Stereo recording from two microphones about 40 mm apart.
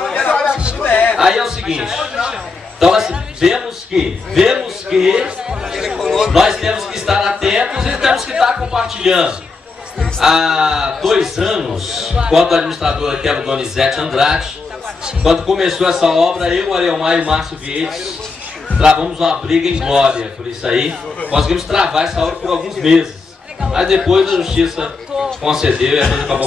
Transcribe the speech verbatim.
Aí é o seguinte, então assim, vemos que, vemos que nós temos que estar atentos e temos que estar compartilhando. Há dois anos, quando a administradora que era o Donizete Andrade, quando começou essa obra, eu, Arielmar e o Márcio Vietes travamos uma briga em glória por isso aí. Conseguimos travar essa obra por alguns meses, mas depois a justiça concedeu e a coisa acabou.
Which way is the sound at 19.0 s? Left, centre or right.
Centre.